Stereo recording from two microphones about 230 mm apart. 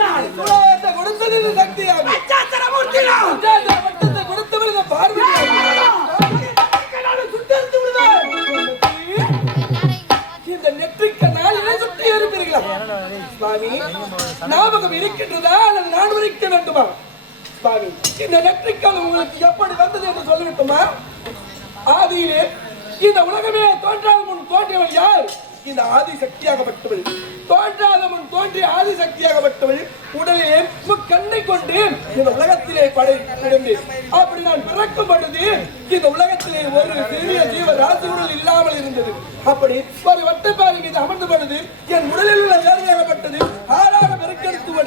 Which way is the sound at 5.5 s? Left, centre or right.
Centre.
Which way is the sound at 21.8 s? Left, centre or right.
Centre.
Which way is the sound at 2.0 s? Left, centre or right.
Centre.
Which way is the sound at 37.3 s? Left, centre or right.
Centre.